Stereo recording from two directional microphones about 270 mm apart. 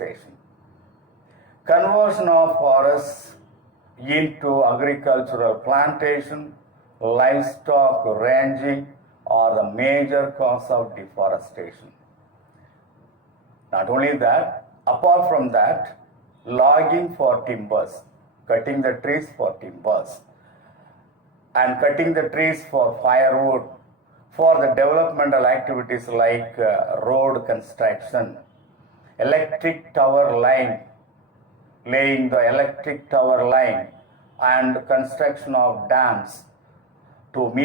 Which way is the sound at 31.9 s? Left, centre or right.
Right.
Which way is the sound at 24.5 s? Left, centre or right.
Right.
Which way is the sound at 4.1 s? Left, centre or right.
Right.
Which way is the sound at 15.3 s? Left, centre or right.
Right.